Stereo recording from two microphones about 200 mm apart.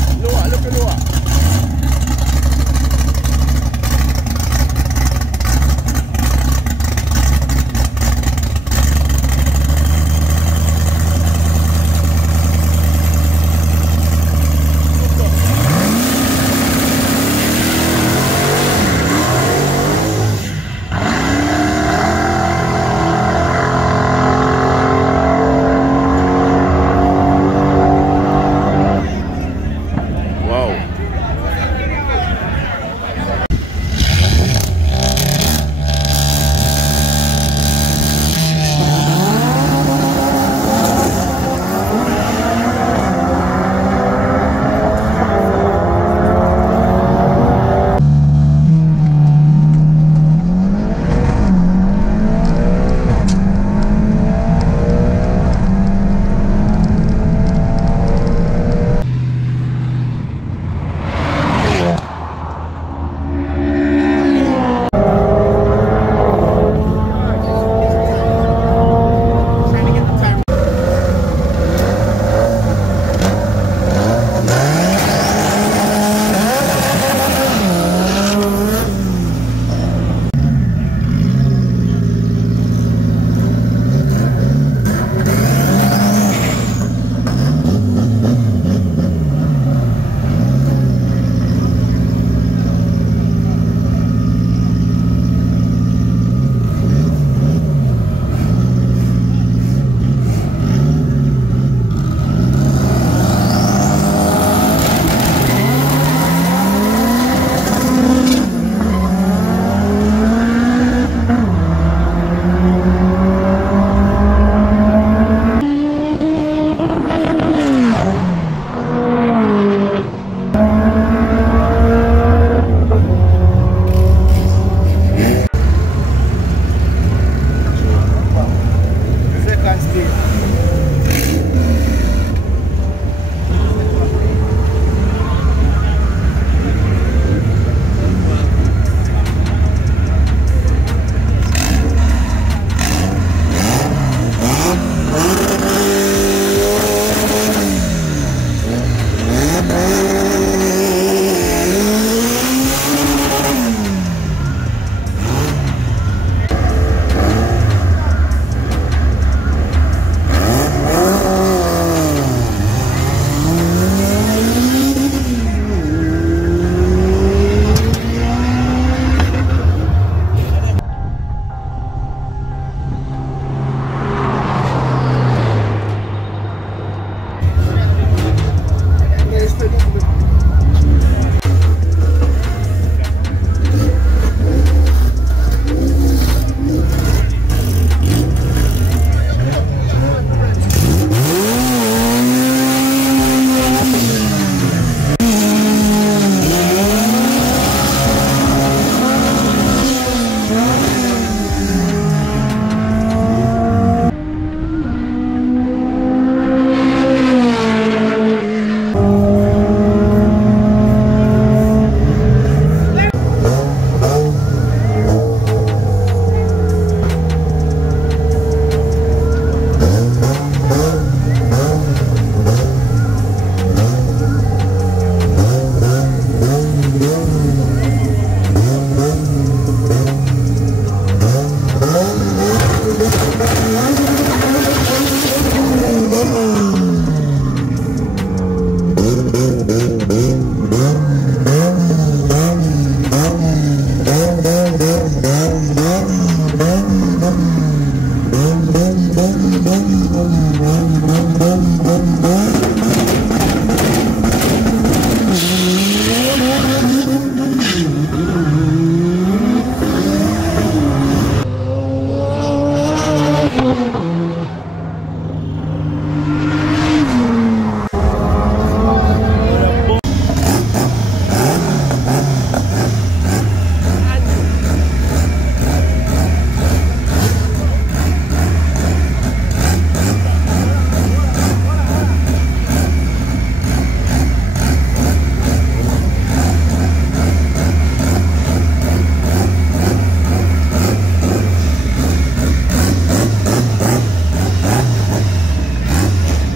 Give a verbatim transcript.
Luar, lu keluar.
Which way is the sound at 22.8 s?
Centre (ahead or behind).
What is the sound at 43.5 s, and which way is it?
Vehicle, centre (ahead or behind).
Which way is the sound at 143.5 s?
Centre (ahead or behind).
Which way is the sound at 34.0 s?
30° left (ahead or behind).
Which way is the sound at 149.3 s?
Centre (ahead or behind).